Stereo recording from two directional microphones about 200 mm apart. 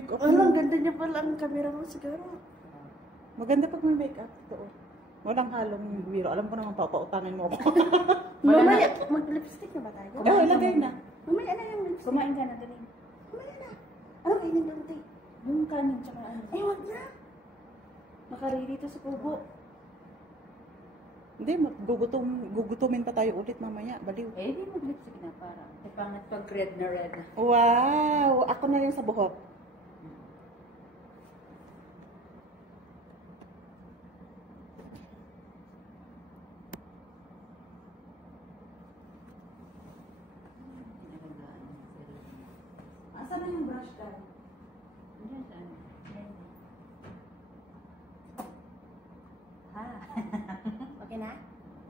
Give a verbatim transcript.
Alam, ganda niya pala ang camera mo siguro. Maganda pag may make-up. Totoo. Walang halong biro. Alam ko naman papautamin mo ako. Mamaya, mag-lipstick na ba tayo? Oo, oh, ilagay na. Mamaya na yung lipstick. Kumain ka na din. Mamaya na. Ano kainin doon, Tay? Yung kanin tsaka ano. Eh, wag na. Makarili dito sa kubo. Hindi, gugutom, gugutumin pa tayo ulit mamaya. Baliw. Eh, di mag-lipstick na para. Eh, pangat pag red na red. Wow! Ako na rin sa buhok. Asa na yung brush ka? Yan, ano? Ha? Okay na?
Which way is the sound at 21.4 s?
35° right (ahead or behind).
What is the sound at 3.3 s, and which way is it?
A woman's voice, 30° right (ahead or behind).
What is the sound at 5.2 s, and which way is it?
A woman's voice, 30° right (ahead or behind).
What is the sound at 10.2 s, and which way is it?
A woman's voice, 30° right (ahead or behind).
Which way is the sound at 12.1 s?
40° left (ahead or behind).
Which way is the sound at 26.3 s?
55° left (ahead or behind).